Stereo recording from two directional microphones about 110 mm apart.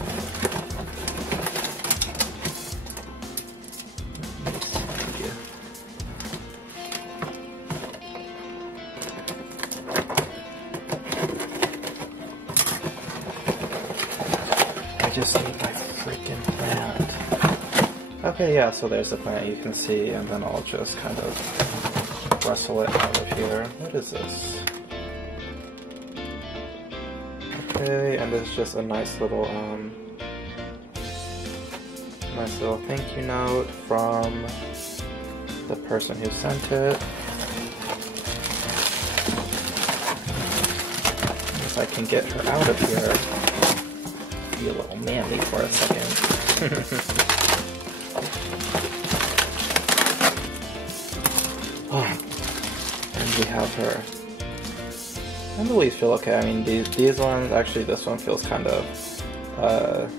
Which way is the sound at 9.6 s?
15° right (ahead or behind).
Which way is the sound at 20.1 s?
15° right (ahead or behind).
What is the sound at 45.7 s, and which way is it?
Speech, 15° right (ahead or behind).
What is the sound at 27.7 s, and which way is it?
Speech, 15° right (ahead or behind).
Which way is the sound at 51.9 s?
15° right (ahead or behind).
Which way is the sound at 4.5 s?
15° right (ahead or behind).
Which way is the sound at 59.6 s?
15° right (ahead or behind).